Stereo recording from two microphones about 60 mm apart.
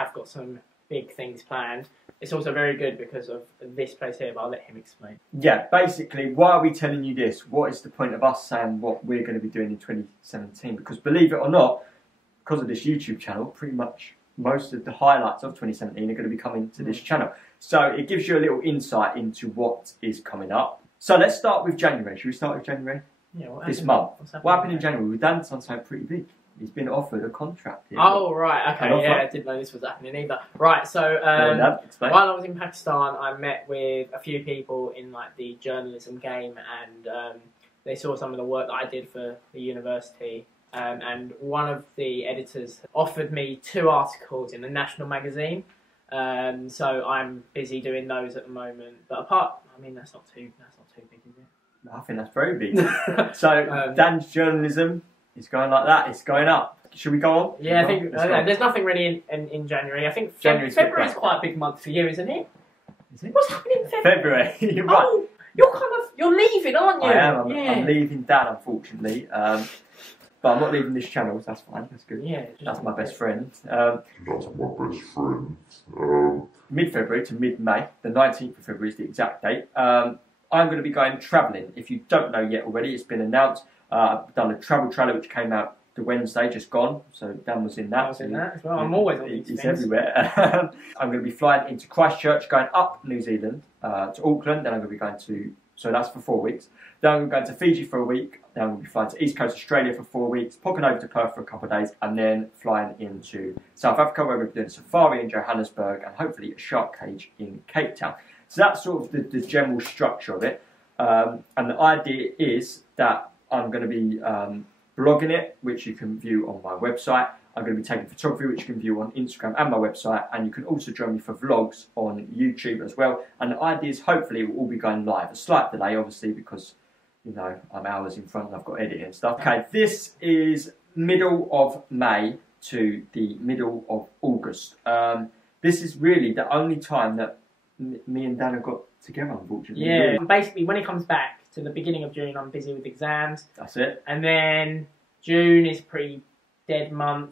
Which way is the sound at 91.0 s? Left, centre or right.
Right.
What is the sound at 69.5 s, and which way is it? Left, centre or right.
Speech, centre.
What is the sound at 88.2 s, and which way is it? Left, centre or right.
Speech, centre.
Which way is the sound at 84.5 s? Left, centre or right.
Centre.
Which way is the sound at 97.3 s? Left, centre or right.
Centre.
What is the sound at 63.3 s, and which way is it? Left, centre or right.
Speech, centre.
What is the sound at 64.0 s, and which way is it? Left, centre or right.
A woman's voice, centre.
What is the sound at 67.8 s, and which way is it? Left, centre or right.
Speech, centre.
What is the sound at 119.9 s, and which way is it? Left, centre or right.
Speech, centre.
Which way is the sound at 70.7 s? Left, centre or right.
Centre.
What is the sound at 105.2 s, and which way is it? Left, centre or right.
Speech, centre.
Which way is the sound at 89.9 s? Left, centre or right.
Centre.